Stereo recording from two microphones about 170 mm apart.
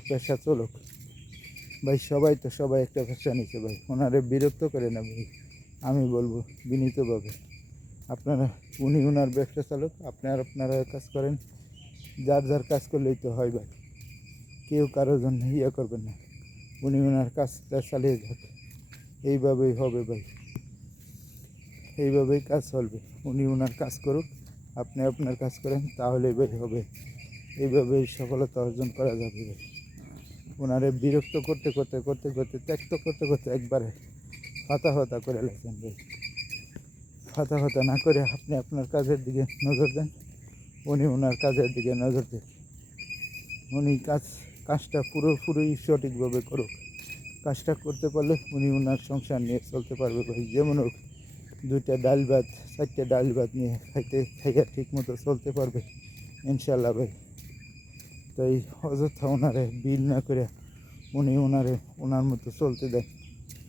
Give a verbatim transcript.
পেশা চলুক ভাই, সবাই তো সবাই একটা পেশা নিচ্ছে ভাই, ওনারে বিরক্ত করে না ভাই, আমি বলবো বিনীতভাবে। আপনারা উনি ওনার ব্যবসা চালক, আপনারা আপনারা কাজ করেন, যার যার কাজ করলেই তো হয় ভাই, কেউ কারোর জন্য ইয়ে করবেন না, উনি ওনার কাজটা চালিয়ে যাক, এইভাবেই হবে ভাই, এইভাবেই কাজ চলবে। উনি ওনার কাজ করুক, আপনি আপনার কাজ করেন, তাহলেই ভাই হবে, এইভাবেই সফলতা অর্জন করা যাবে ভাই। ওনারে বিরক্ত করতে করতে করতে করতে ত্যক্ত করতে করতে একবারে ফাতা ফাতা করে লাগছেন ভাই। ফাতা ফাতা না করে আপনি আপনার কাজের দিকে নজর দেন, উনি ওনার কাজের দিকে নজর দেন। উনি কাজ কাজটা পুরোপুরি সঠিকভাবে করুক, কাজটা করতে পারলে উনি ওনার সংসার নিয়ে চলতে পারবে ভাই। যেমন হোক দুইটা ডাল ভাত চারটে ডাল ভাত নিয়ে খাইতে খাইয়া ঠিক মতো চলতে পারবে ইনশাল্লাহ ভাই। তাই অযথা ওনারে বিল না করে উনি ওনারে ওনার মতো চলতে দেন,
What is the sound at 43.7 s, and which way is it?
Speech, 15° left (ahead or behind).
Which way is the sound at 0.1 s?
20° left (ahead or behind).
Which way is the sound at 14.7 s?
15° left (ahead or behind).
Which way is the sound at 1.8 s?
15° left (ahead or behind).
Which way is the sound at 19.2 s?
20° left (ahead or behind).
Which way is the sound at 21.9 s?
15° left (ahead or behind).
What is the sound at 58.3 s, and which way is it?
Speech, 10° left (ahead or behind).